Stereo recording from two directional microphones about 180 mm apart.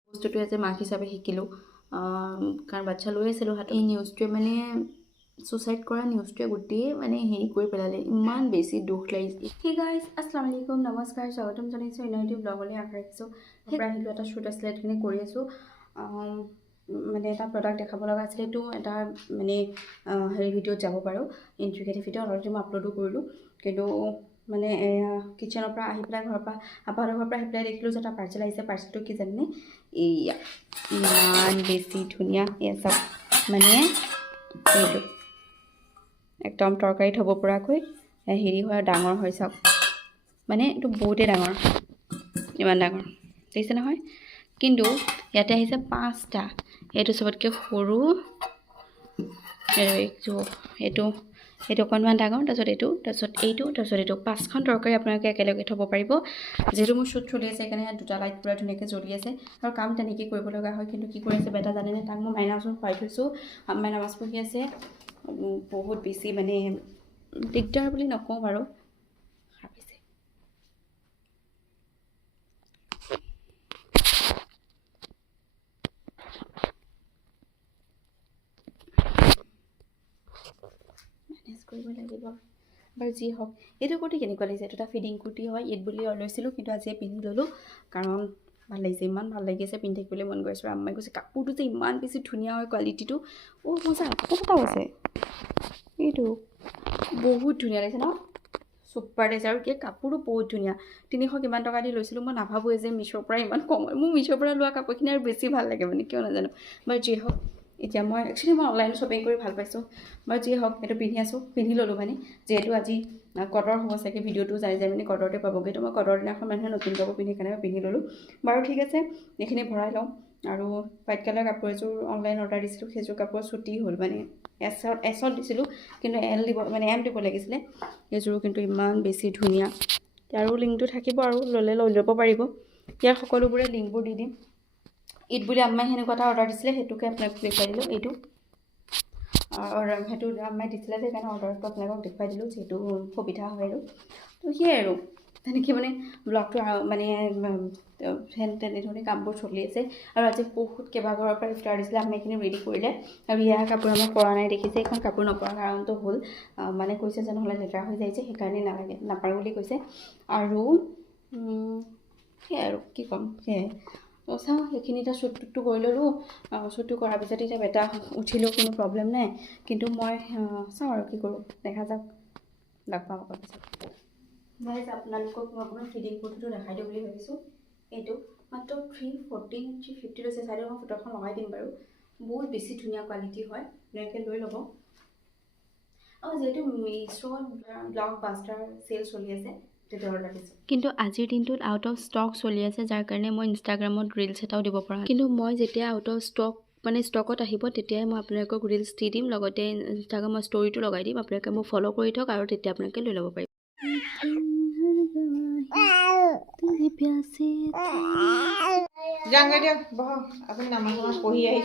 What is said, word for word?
বস্তুটো যে মাক হিচাপে শিকিলোঁ, কাৰণ বাচ্ছা লৈ আছিলোঁ হাতত। এই নিউজটোৱে মানে সুইচাইড কৰা নিউজটোৱে গোটেই মানে হেৰি কৰি পেলালে, ইমান বেছি দুখ লাগিছে। ঠিক গাইজ, আসসালামু আলাইকুম, নমস্কাৰ, স্বাগতম জনাইছোঁ ইউনাইটিভ ব্লগলৈ। আশা ৰাখিছোঁ পৰা আহিলোঁ। এটা শ্বুট আছিলে, সেইখিনি কৰি আছোঁ। মানে এটা প্ৰডাক্ট দেখাব লগা আছিলে, এইটো এটা মানে হেৰি ভিডিঅ'ত যাব পাৰোঁ, ইণ্ট্ৰিগেটিভ ভিডিঅ' অলৰেডি মই আপলোডো কৰিলোঁ। কিন্তু মানে কিচেনৰ পৰা আহি পেলাই ঘৰৰ পৰা আপাহঁতৰ ঘৰৰ পৰা আহি পেলাই দেখিলোঁ যে এটা পাৰ্চেল আহিছে। পাৰ্চেলটো কি জানেনে? এইয়া ইমান বেছি ধুনীয়া, এয়া চব মানে এইটো একদম তৰকাৰীত হ'ব পৰাকৈ হেৰি হয়, ডাঙৰ হয় চাওক। মানে এইটো বহুতেই ডাঙৰ, ইমান ডাঙৰ দেখিছে নহয়। কিন্তু ইয়াতে আহিছে পাঁচটা, এইটো চবতকৈ সৰু, এইটো এইটো এইটো অকণমান ডাঙৰ, তাৰপিছত এইটো, তাৰপিছত এইটো, তাৰপিছত এইটো, পাঁচখন তৰকাৰী আপোনালোকে একেলগে থ'ব পাৰিব। যিহেতু মোৰ শ্বুট চলি আছে, সেইকাৰণে দুটা লাইট পূৰা ধুনীয়াকৈ জ্বলি আছে আৰু কাম তেনেকৈ কৰিব লগা হয়। কিন্তু কি কৰিছে বেটা জানেনে? তাক মই মাইনা মাছৰ খুৱাই থৈছোঁ, মাইনা মাছ পঢ়ি আছে। বহুত বেছি মানে দিগদাৰ বুলি নকওঁ বাৰু। কৰিব লাগিব বাৰু, যি হওক। এইটো কুৰ্তি কেনেকুৱা লাগিছে? এইটো এটা ফিডিং কুৰ্তি হয়, ঈদ বুলি লৈছিলোঁ, কিন্তু আজিয়ে পিন্ধি ল'লোঁ কাৰণ ভাল লাগিছে, ইমান ভাল লাগিছে, পিন্ধি থাকিবলৈ মন গৈছে। আৰু আম্মাই কৈছে কাপোৰটো যে ইমান বেছি ধুনীয়া হয়, কোৱালিটিটো। অ' মজা, আকৌ এটাও আছে, এইটো বহুত ধুনীয়া লাগিছে ন, চুপাৰ লাগিছে। আৰু কি কাপোৰো বহুত ধুনীয়া। তিনিশ কিমান টকা দি লৈছিলোঁ। মই নাভাবোঁ যে মিছ'ৰ পৰা ইমান কম হয়। মোৰ মিছ'ৰ পৰা লোৱা কাপোৰখিনি আৰু বেছি ভাল লাগে, মানে কিয় নাজানো বাৰু। যি হওক, এতিয়া মই একচুৱেলি মই অনলাইন শ্বপিং কৰি ভাল পাইছোঁ বাৰু। যি হওক, এইটো পিন্ধি আছোঁ, পিন্ধি ল'লোঁ মানে, যিহেতু আজি কদৰ হ'ব চাগে, ভিডিঅ'টো যাই যাই মানে কদৰতে পাবগৈ। তো মই কদৰ দিনাখন মানুহে নতুন কাপোৰ পিন্ধি কাৰণে মই পিন্ধি ল'লোঁ বাৰু। ঠিক আছে, এইখিনি ভৰাই লওঁ। আৰু হোৱাইট কালাৰ কাপোৰ এযোৰ অনলাইন অৰ্ডাৰ দিছিলোঁ, সেইযোৰ কাপোৰ ছুটি হ'ল, মানে এছত এছত দিছিলোঁ, কিন্তু এল দিব মানে এম দিব লাগিছিলে। এইযোৰো কিন্তু ইমান বেছি ধুনীয়া। আৰু লিংকটো থাকিব, আৰু ল'লে লৈ ল'ব পাৰিব। ইয়াৰ সকলোবোৰে লিংকবোৰ দি দিম। ঈদ বুলি আম্মাই সেনেকুৱা এটা অৰ্ডাৰ দিছিলে, সেইটোকে আপোনাক দেখুৱাই দিলোঁ। এইটো সেইটো আম্মাই দিছিলে যে, সেইকাৰণে অৰ্ডাৰটো আপোনালোকক দেখুৱাই দিলোঁ, যিহেতু সুবিধা হয় আৰু। তো সেয়াই আৰু তেনেকৈ মানে ব্লগটো মানে তেনেধৰণে কামবোৰ চলি আছে। আৰু আজি বহুত কেইবাঘৰৰ পৰা ইফতাৰ দিছিলে, আমি এইখিনি ৰেডি কৰিলে। আৰু ইয়াৰ কাপোৰ আমাৰ পৰা নাই দেখিছে। এইখন কাপোৰ নপৰা কাৰণটো হ'ল মানে কৈছে যে নহ'লে লেতেৰা হৈ যায় যে, সেইকাৰণে নালাগে, নাপাৰোঁ বুলি কৈছে। আৰু সেয়াই আৰু কি ক'ম, সেয়াই তো চাওঁ। সেইখিনি এতিয়া শ্বুটটো কৰি ল'লোঁ। শ্বুটটো কৰাৰ পিছত এতিয়া বেটা উঠিলেও কোনো প্ৰব্লেম নাই, কিন্তু মই চাওঁ আৰু কি কৰোঁ, দেখা যাওক, লগ পাম আকৌ পিছত। গাইজ, আপোনালোকক মই অকণমান ফিডিং কুৰ্তিটো দেখাই দিওঁ বুলি ভাবিছোঁ। এইটো মাত্ৰ থ্ৰী ফৰ্টি থ্ৰী ফিফটি লৈছে। চাইডত মই ফটোখন লগাই দিম বাৰু। বহুত বেছি ধুনীয়া কোৱালিটি হয়, ধুনীয়াকৈ লৈ ল'ব। আৰু যিহেতু মিছ'ত ব্লক বাষ্টাৰ চেল চলি আছে, কিন্তু আজিৰ দিনটোত আউট অফ ষ্টক চলি আছে, যাৰ কাৰণে মই ইনষ্টাগ্ৰামত ৰিলচ এটাও দিব পৰা। কিন্তু মই যেতিয়া আউট অফ ষ্টক মানে ষ্টকত আহিব, তেতিয়াই মই আপোনালোকক ৰিলচ দি দিম, লগতে ইনষ্টাগ্ৰামৰ ষ্টৰিটো লগাই দিম। আপোনালোকে মোক ফ'ল' কৰি থওক, আৰু তেতিয়া আপোনালোকে লৈ ল'ব পাৰিব।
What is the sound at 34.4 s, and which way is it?
Speech, 15° right (ahead or behind).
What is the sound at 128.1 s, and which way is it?
Speech, 30° left (ahead or behind).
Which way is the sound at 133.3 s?
20° left (ahead or behind).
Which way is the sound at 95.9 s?
10° right (ahead or behind).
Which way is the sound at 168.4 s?
15° left (ahead or behind).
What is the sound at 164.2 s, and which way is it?
A woman's voice, 25° left (ahead or behind).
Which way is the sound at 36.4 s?
10° right (ahead or behind).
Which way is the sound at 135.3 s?
10° left (ahead or behind).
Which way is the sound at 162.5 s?
15° left (ahead or behind).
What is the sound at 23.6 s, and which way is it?
Speech, 15° left (ahead or behind).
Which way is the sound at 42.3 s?
Centre (ahead or behind).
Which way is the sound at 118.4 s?
20° left (ahead or behind).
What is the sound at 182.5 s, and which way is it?
Speech, 10° left (ahead or behind).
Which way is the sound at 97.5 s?
20° left (ahead or behind).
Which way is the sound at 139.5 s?
10° left (ahead or behind).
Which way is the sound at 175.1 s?
15° left (ahead or behind).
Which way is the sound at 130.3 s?
10° right (ahead or behind).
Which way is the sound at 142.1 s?
20° left (ahead or behind).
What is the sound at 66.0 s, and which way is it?
Speech, 25° left (ahead or behind).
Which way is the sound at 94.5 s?
10° right (ahead or behind).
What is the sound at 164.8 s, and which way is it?
Speech, 20° left (ahead or behind).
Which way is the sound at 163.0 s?
35° left (ahead or behind).